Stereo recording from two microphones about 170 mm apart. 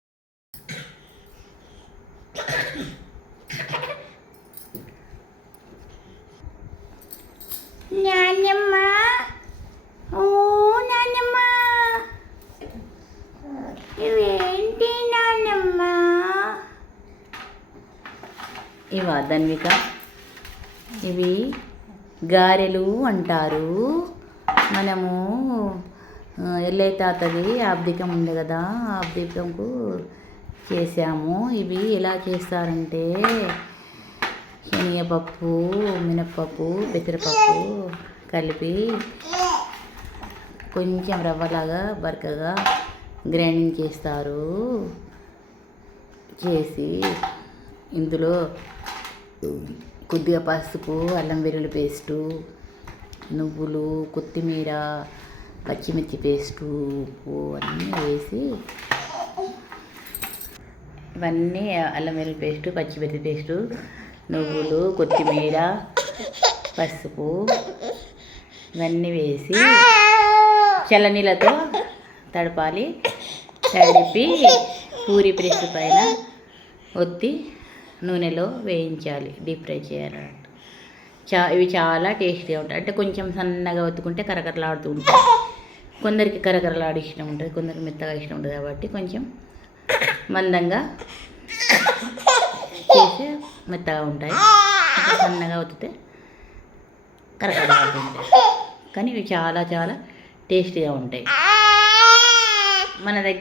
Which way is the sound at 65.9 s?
30° right (ahead or behind).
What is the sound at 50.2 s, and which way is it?
Speech, 15° left (ahead or behind).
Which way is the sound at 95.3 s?
5° left (ahead or behind).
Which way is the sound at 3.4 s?
45° right (ahead or behind).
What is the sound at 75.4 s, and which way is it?
Speech, 40° right (ahead or behind).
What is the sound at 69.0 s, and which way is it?
A child's voice, 10° right (ahead or behind).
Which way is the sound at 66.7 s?
5° right (ahead or behind).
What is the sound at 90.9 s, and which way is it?
Speech, 15° right (ahead or behind).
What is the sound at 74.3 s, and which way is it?
Laughter, 40° right (ahead or behind).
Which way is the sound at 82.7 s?
Centre (ahead or behind).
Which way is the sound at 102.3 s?
25° right (ahead or behind).